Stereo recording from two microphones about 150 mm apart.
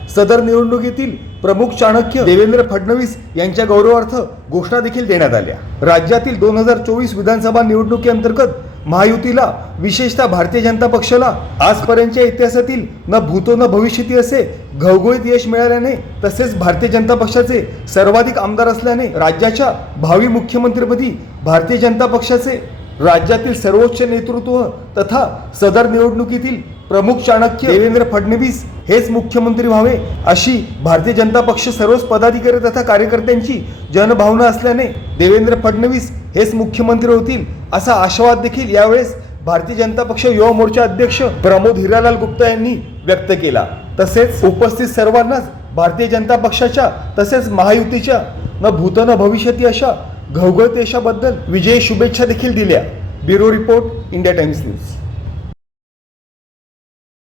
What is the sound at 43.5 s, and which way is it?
A man's voice, 20° left (ahead or behind).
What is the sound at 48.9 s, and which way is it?
A man's voice, 15° left (ahead or behind).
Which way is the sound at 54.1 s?
25° left (ahead or behind).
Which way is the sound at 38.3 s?
20° left (ahead or behind).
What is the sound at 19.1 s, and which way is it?
A man's voice, 25° left (ahead or behind).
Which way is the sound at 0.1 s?
20° left (ahead or behind).